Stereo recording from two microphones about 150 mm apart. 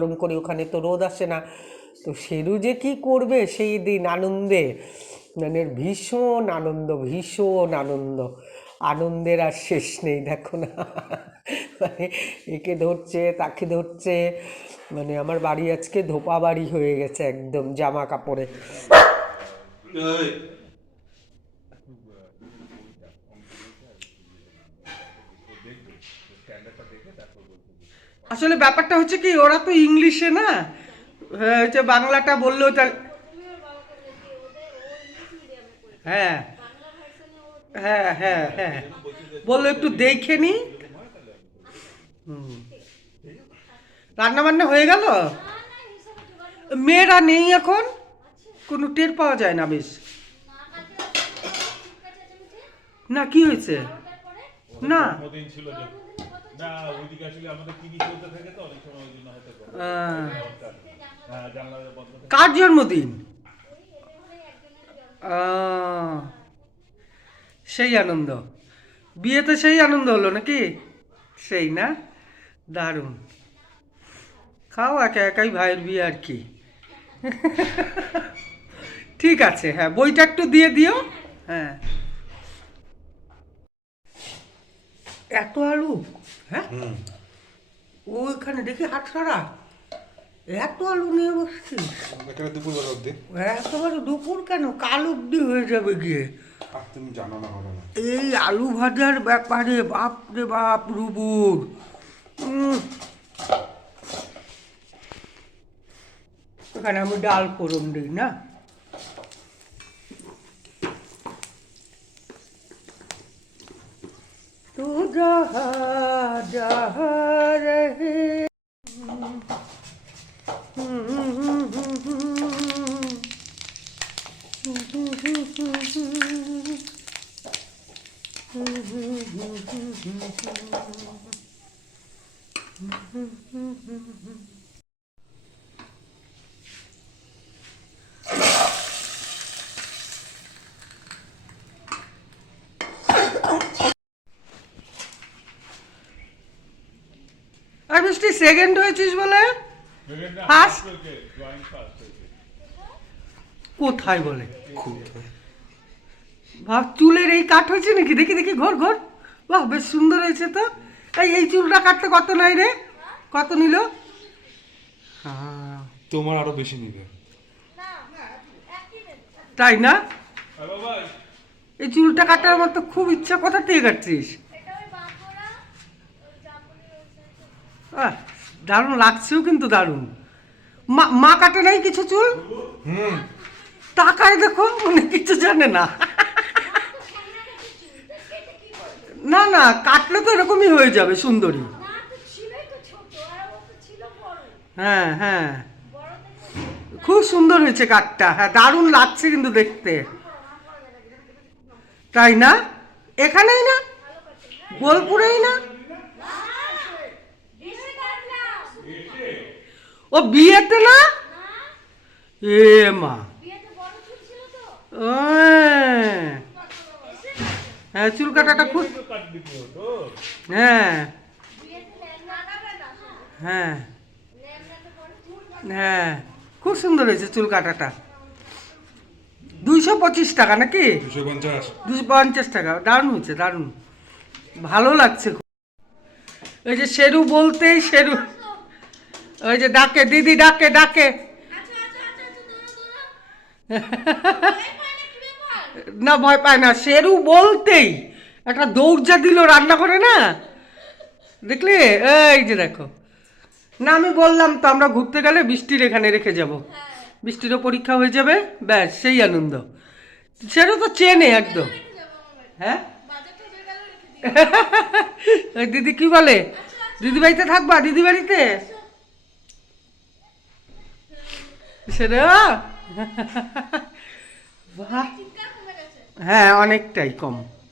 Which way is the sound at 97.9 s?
10° right (ahead or behind).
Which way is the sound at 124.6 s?
Centre (ahead or behind).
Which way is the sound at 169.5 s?
10° right (ahead or behind).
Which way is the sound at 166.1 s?
55° right (ahead or behind).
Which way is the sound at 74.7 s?
10° right (ahead or behind).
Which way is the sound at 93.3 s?
Centre (ahead or behind).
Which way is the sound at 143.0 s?
60° left (ahead or behind).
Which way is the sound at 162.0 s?
10° right (ahead or behind).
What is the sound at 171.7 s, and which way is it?
A man's voice, 10° right (ahead or behind).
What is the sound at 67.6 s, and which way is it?
Speech, centre (ahead or behind).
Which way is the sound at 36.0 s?
5° left (ahead or behind).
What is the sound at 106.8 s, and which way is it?
Speech, centre (ahead or behind).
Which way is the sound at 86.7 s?
55° right (ahead or behind).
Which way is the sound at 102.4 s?
Centre (ahead or behind).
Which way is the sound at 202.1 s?
10° right (ahead or behind).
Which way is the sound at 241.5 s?
90° right.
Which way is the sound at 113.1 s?
Centre (ahead or behind).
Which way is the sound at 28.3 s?
Centre (ahead or behind).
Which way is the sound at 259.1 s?
Centre (ahead or behind).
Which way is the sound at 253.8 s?
10° right (ahead or behind).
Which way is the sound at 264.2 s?
Centre (ahead or behind).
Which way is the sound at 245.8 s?
10° right (ahead or behind).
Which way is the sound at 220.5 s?
10° right (ahead or behind).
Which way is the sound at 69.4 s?
5° right (ahead or behind).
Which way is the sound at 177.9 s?
5° right (ahead or behind).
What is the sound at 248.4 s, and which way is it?
Speech, 5° left (ahead or behind).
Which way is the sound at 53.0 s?
10° right (ahead or behind).